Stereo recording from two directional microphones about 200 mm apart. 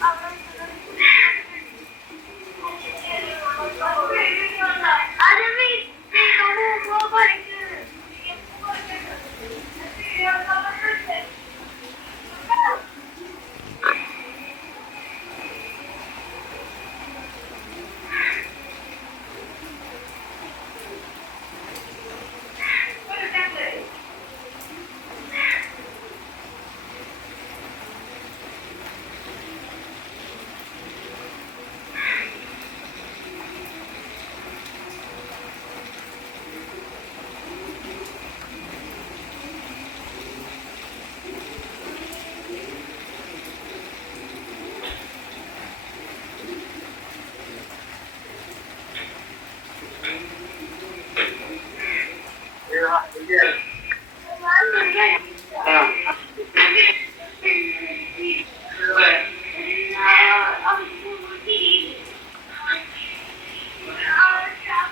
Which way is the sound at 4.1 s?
5° right (ahead or behind).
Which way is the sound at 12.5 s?
5° right (ahead or behind).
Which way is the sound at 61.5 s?
50° right (ahead or behind).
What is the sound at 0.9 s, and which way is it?
Bird, 5° right (ahead or behind).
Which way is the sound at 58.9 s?
5° right (ahead or behind).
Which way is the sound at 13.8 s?
5° right (ahead or behind).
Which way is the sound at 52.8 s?
5° right (ahead or behind).